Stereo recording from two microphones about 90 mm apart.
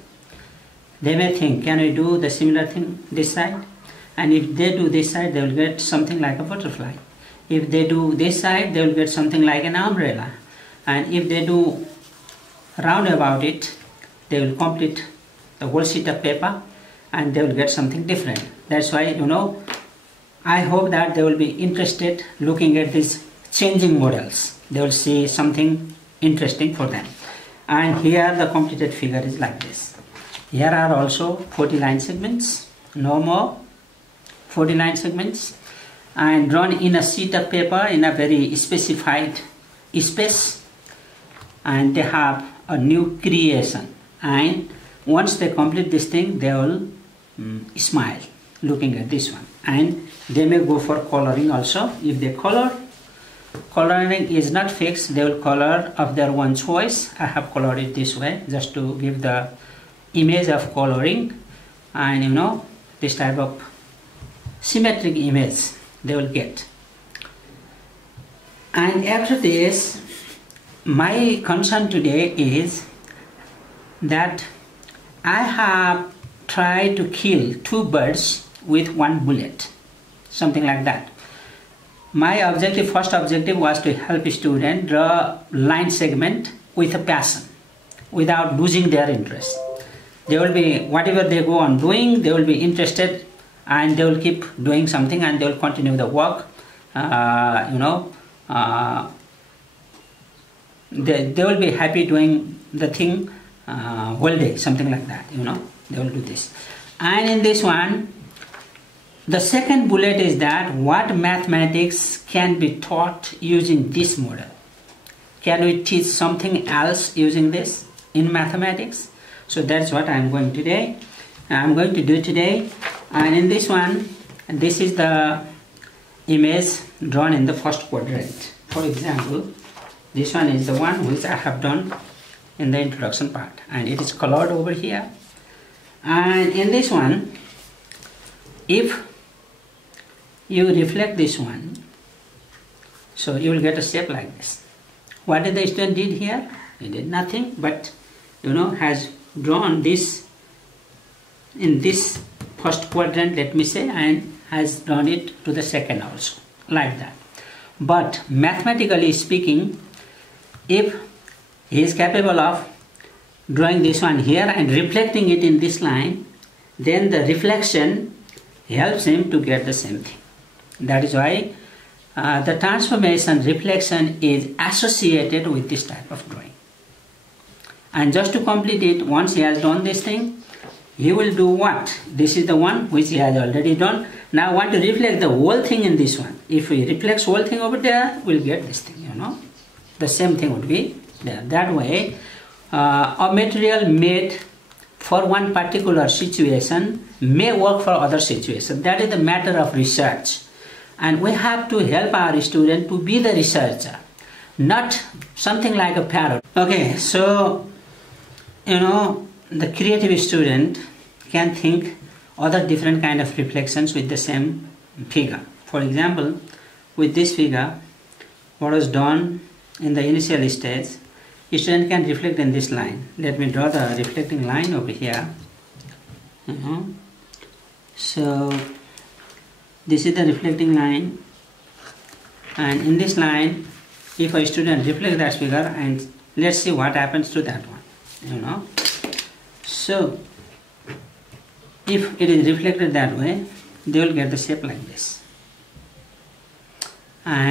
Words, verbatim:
They may think, can we do the similar thing this side? And if they do this side, they will get something like a butterfly. If they do this side, they will get something like an umbrella. And if they do round about it, they will complete the whole sheet of paper and they will get something different. That's why, you know, I hope that they will be interested looking at these changing models. They will see something interesting for them. And here the completed figure is like this. Here are also forty line segments, no more, forty line segments, and drawn in a sheet of paper in a very specified space, and they have a new creation. And once they complete this thing, they will mm, smile looking at this one. And they may go for coloring also. If they color, coloring is not fixed, they will color of their own choice. I have colored it this way just to give the image of coloring, and you know, this type of symmetric image they will get. And after this, my concern today is that I have tried to kill two birds with one bullet, something like that. My objective, first objective was to help students draw line segment with a passion, without losing their interest. They will be, whatever they go on doing, they will be interested and they will keep doing something and they will continue the work. Uh, you know, uh, they, they will be happy doing the thing uh, whole day, something like that, you know, they will do this. And in this one, the second bullet is that what mathematics can be taught using this model. Can we teach something else using this in mathematics? So that's what I'm going today. I'm going to do today. And in this one, this is the image drawn in the first quadrant. For example, this one is the one which I have done in the introduction part, and it is colored over here. And in this one, if you reflect this one, so you will get a shape like this. What did the student did here? He did nothing, but you know, has drawn this in this first quadrant, let me say, and has drawn it to the second also, like that. But mathematically speaking, if he is capable of drawing this one here and reflecting it in this line, then the reflection helps him to get the same thing. That is why uh, the transformation reflection is associated with this type of drawing. And just to complete it, once he has done this thing, he will do what? This is the one which he has already done. Now I want to reflect the whole thing in this one. If we reflect whole thing over there, we'll get this thing, you know. The same thing would be there. That way, uh, a material made for one particular situation may work for other situations. That is the matter of research. And we have to help our student to be the researcher, not something like a parrot. Okay, so, you know, the creative student can think other different kind of reflections with the same figure. For example, with this figure, what was done in the initial stage, student can reflect in this line. Let me draw the reflecting line over here. Uh-huh. So this is the reflecting line, and in this line, if a student reflects that figure, and let's see what happens to that one, you know. So if it is reflected that way, they will get the shape like this. And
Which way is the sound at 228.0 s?
5° left (ahead or behind).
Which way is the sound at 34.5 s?
15° left (ahead or behind).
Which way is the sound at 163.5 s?
10° left (ahead or behind).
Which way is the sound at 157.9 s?
10° left (ahead or behind).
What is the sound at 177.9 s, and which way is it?
Speech, 15° left (ahead or behind).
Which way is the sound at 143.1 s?
15° left (ahead or behind).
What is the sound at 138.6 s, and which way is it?
Speech, 15° left (ahead or behind).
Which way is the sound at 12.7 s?
15° left (ahead or behind).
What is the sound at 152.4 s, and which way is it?
Music, centre (ahead or behind).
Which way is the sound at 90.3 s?
15° left (ahead or behind).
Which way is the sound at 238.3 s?
15° left (ahead or behind).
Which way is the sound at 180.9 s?
15° left (ahead or behind).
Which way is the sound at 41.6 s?
15° left (ahead or behind).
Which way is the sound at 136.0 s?
10° left (ahead or behind).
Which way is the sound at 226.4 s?
10° left (ahead or behind).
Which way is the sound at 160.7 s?
10° left (ahead or behind).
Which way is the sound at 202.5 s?
15° left (ahead or behind).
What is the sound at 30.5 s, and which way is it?
Speech, 15° left (ahead or behind).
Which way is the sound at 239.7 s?
10° left (ahead or behind).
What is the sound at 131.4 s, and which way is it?
Speech, 20° left (ahead or behind).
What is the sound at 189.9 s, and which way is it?
Speech, 15° left (ahead or behind).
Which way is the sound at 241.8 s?
10° left (ahead or behind).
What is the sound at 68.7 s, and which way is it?
Speech, 15° left (ahead or behind).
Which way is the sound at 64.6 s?
10° left (ahead or behind).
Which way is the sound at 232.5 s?
10° left (ahead or behind).